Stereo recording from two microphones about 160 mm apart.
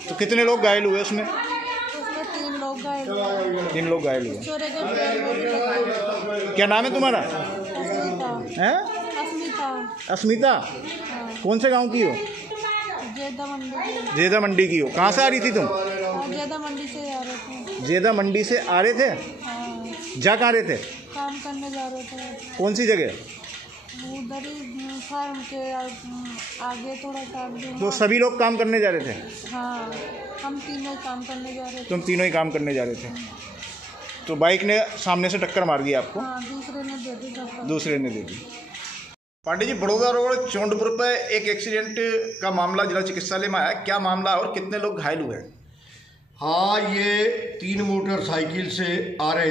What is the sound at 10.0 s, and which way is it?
A man's voice, 50° right (ahead or behind).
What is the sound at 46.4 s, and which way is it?
A man's voice, centre (ahead or behind).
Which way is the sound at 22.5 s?
20° right (ahead or behind).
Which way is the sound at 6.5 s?
Centre (ahead or behind).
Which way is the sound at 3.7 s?
5° left (ahead or behind).